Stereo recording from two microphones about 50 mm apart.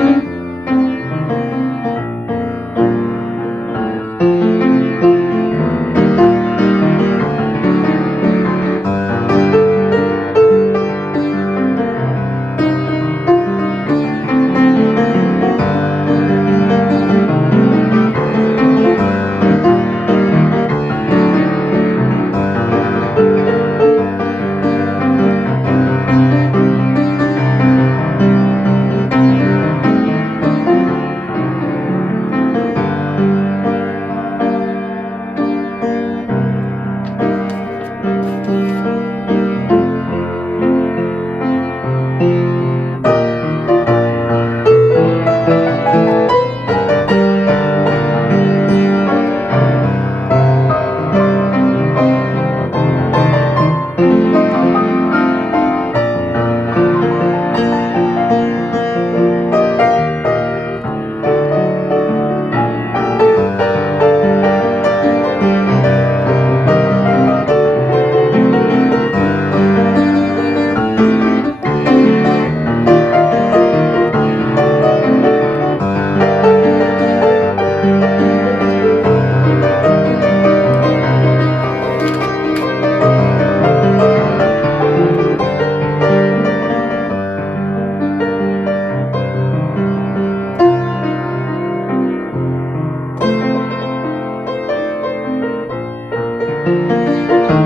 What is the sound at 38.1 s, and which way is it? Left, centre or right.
Music, left.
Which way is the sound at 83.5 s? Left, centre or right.
Left.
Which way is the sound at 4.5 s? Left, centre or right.
Left.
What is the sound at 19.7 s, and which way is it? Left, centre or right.
Music, left.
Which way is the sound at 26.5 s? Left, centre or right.
Left.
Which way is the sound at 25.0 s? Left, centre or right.
Left.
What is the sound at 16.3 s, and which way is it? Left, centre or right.
Music, left.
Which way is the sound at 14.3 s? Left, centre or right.
Left.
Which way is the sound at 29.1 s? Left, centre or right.
Left.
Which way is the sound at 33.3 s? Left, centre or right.
Left.